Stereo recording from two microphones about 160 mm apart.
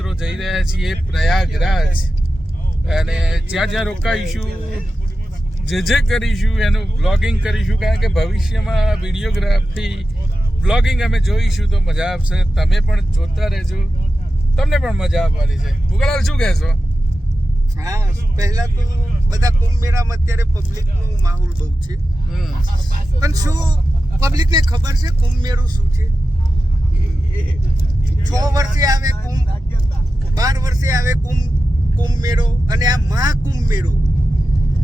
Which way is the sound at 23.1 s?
25° right (ahead or behind).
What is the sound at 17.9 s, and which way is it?
Speech, 20° right (ahead or behind).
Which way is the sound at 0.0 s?
5° right (ahead or behind).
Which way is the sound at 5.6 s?
Centre (ahead or behind).